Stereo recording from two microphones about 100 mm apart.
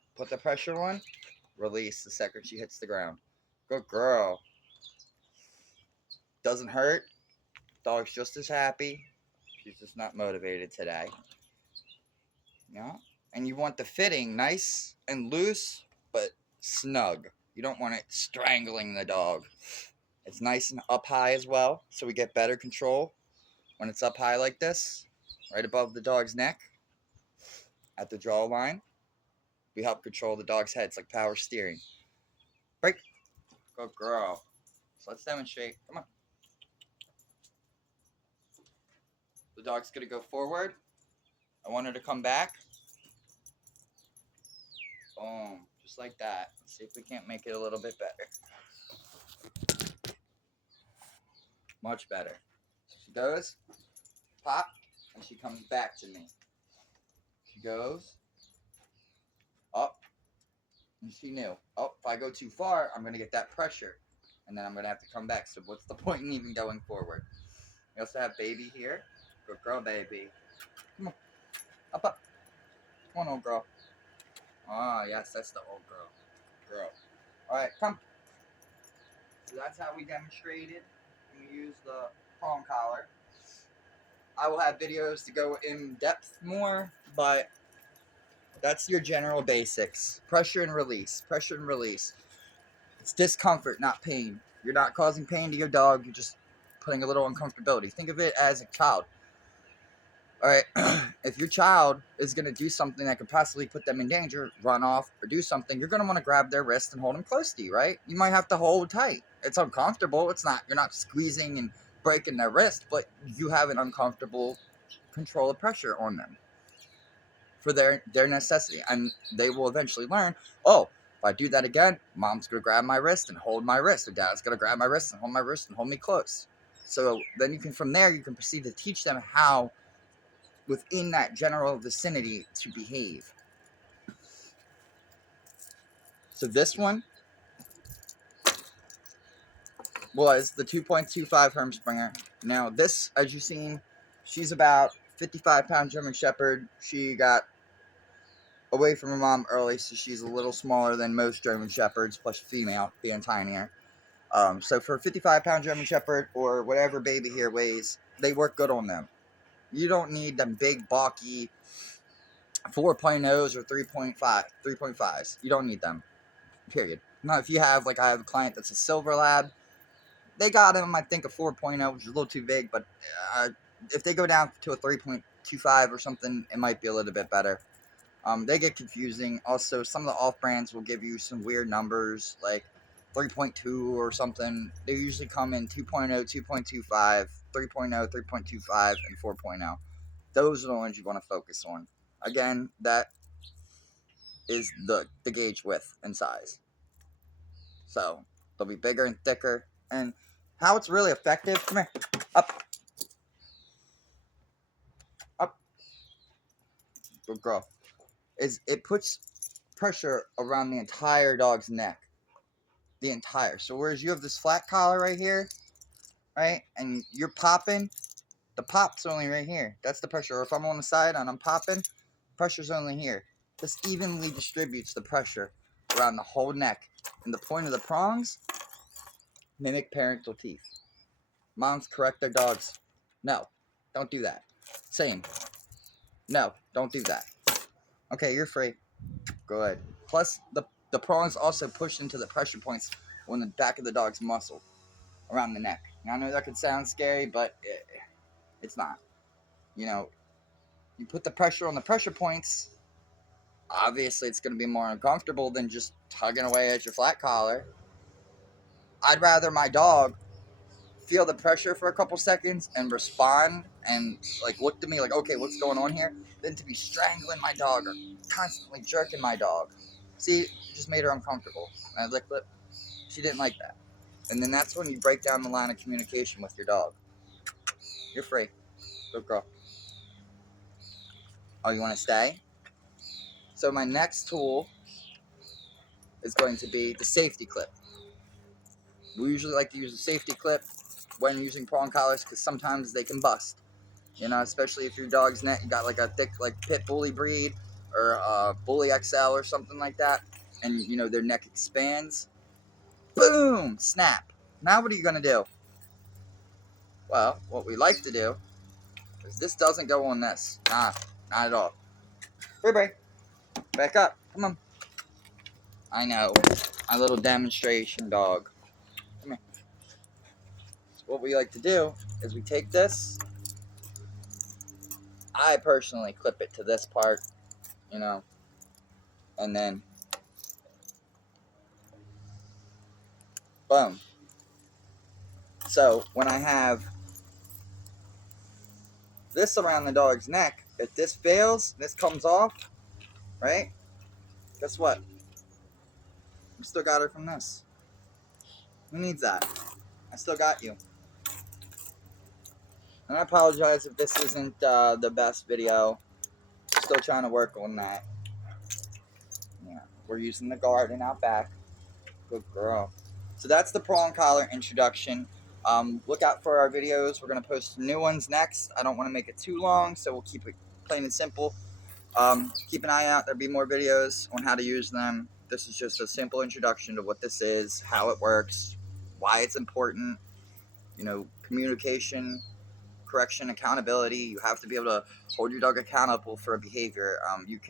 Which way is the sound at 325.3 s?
50° left (ahead or behind).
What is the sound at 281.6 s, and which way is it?
Speech, 45° left (ahead or behind).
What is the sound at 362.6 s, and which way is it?
Speech, 40° left (ahead or behind).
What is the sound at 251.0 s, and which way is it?
Speech, 45° left (ahead or behind).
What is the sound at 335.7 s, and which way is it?
Speech, 50° left (ahead or behind).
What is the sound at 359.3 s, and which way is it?
Keys jangling, 70° right (ahead or behind).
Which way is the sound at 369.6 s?
45° left (ahead or behind).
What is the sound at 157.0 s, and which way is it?
Speech, 40° left (ahead or behind).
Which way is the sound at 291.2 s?
50° left (ahead or behind).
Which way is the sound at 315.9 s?
60° left (ahead or behind).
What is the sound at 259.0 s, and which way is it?
Speech, 45° left (ahead or behind).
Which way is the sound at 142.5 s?
40° left (ahead or behind).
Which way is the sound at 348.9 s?
30° left (ahead or behind).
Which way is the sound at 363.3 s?
45° left (ahead or behind).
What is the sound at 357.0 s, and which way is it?
Speech, 40° left (ahead or behind).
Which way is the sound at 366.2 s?
50° left (ahead or behind).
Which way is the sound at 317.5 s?
45° left (ahead or behind).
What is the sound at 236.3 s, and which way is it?
Speech, 50° left (ahead or behind).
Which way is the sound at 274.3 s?
45° left (ahead or behind).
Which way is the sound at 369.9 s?
30° left (ahead or behind).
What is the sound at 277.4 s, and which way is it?
Bird, 30° left (ahead or behind).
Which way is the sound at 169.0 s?
40° left (ahead or behind).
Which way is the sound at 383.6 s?
30° left (ahead or behind).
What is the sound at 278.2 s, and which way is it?
Speech, 40° left (ahead or behind).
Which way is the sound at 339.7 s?
35° left (ahead or behind).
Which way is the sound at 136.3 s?
50° left (ahead or behind).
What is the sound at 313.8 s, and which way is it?
Speech, 30° left (ahead or behind).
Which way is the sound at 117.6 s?
45° left (ahead or behind).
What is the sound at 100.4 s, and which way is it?
Speech, 40° left (ahead or behind).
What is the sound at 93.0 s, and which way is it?
Speech, 55° left (ahead or behind).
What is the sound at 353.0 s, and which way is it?
Speech, 50° left (ahead or behind).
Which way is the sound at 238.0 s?
40° left (ahead or behind).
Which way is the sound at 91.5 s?
45° left (ahead or behind).